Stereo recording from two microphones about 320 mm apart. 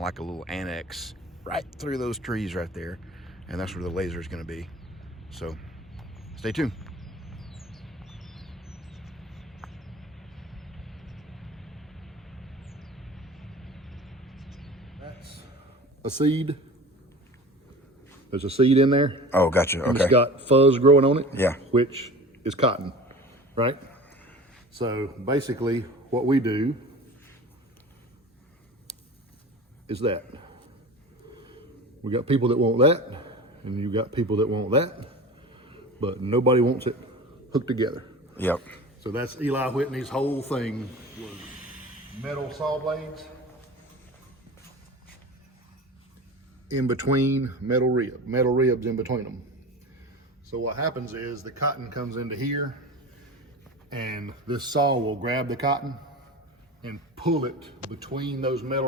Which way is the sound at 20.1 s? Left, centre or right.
Centre.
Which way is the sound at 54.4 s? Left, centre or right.
Centre.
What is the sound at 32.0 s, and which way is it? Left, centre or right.
A man's voice, centre.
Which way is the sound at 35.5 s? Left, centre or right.
Centre.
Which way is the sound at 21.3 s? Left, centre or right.
Centre.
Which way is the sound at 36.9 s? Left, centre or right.
Centre.